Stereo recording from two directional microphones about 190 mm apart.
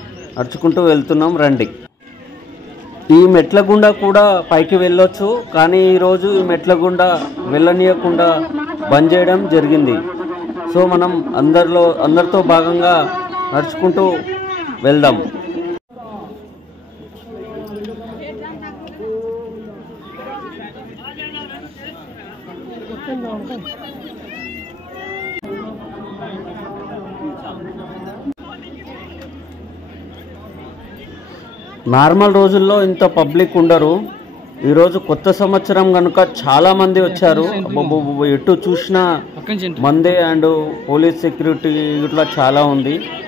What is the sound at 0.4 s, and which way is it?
A man's voice, 10° left (ahead or behind).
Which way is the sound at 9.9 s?
10° right (ahead or behind).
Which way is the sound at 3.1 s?
20° left (ahead or behind).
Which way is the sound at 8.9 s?
20° left (ahead or behind).